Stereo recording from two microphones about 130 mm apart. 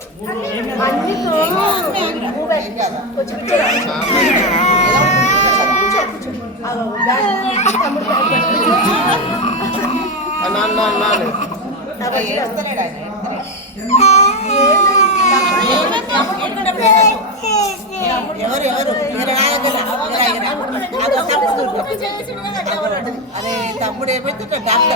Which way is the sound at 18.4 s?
60° right (ahead or behind).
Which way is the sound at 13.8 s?
60° left (ahead or behind).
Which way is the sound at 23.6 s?
60° right (ahead or behind).